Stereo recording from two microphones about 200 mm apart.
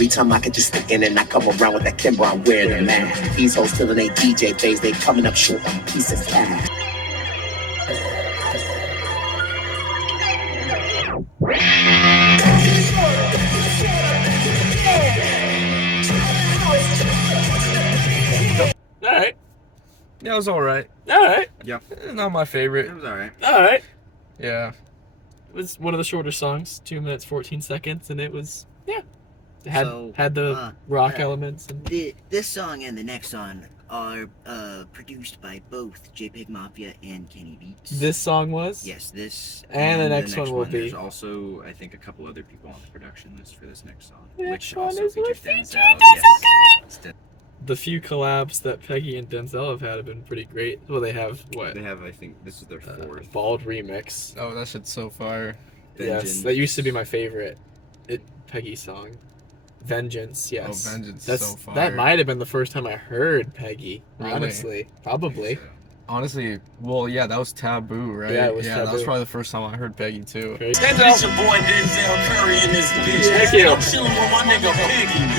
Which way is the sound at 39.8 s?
25° left (ahead or behind).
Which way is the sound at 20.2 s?
20° right (ahead or behind).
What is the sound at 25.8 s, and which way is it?
Speech, 35° left (ahead or behind).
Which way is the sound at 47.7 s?
35° left (ahead or behind).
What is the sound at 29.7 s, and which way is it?
Speech, 30° left (ahead or behind).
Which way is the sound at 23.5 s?
35° left (ahead or behind).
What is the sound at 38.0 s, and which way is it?
Speech, 25° left (ahead or behind).